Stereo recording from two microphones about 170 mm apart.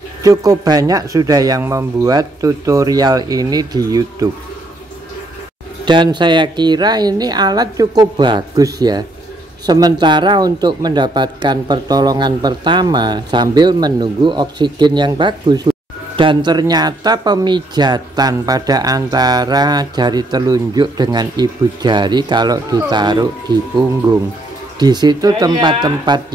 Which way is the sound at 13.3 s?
25° right (ahead or behind).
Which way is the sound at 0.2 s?
20° right (ahead or behind).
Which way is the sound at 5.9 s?
25° right (ahead or behind).